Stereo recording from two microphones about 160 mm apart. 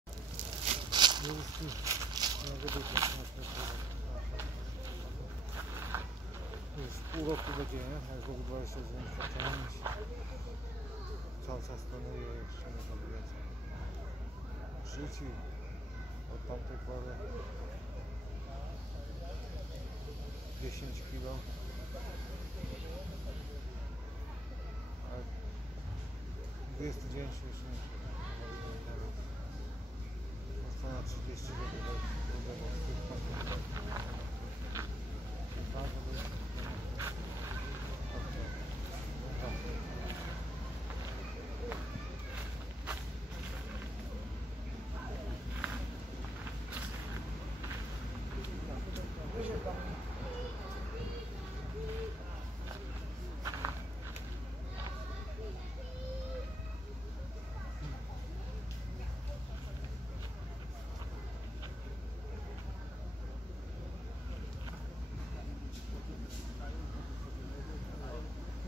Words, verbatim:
Już pół roku będzie, jak w ogóle jeszcze zainfekcjonalność. Cały czas planuję jeszcze nie zabijać. Życi od tamtej pory dziesięć kilo. A dwudziesty dzień się jeszcze nie na trzydzieści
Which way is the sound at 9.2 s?
20° right (ahead or behind).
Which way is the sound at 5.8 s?
15° right (ahead or behind).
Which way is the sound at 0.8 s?
30° right (ahead or behind).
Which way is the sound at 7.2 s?
25° right (ahead or behind).